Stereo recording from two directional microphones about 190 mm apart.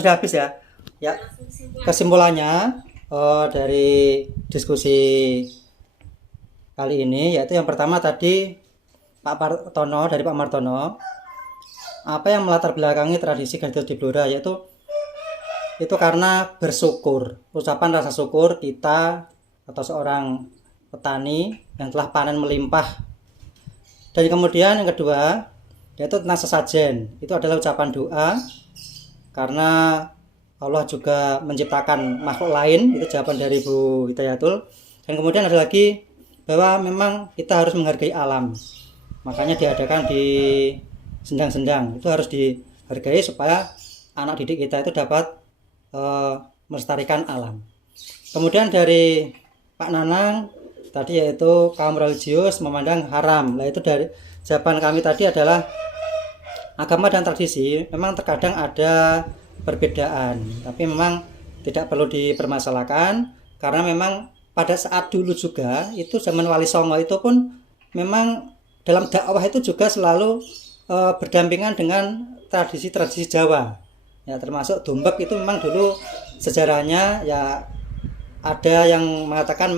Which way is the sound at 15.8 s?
20° right (ahead or behind).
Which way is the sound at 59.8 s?
30° right (ahead or behind).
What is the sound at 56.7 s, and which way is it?
Speech, 30° right (ahead or behind).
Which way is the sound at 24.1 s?
25° right (ahead or behind).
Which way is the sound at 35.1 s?
35° right (ahead or behind).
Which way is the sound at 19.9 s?
25° right (ahead or behind).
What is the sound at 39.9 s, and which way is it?
Speech, 35° right (ahead or behind).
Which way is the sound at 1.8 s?
20° right (ahead or behind).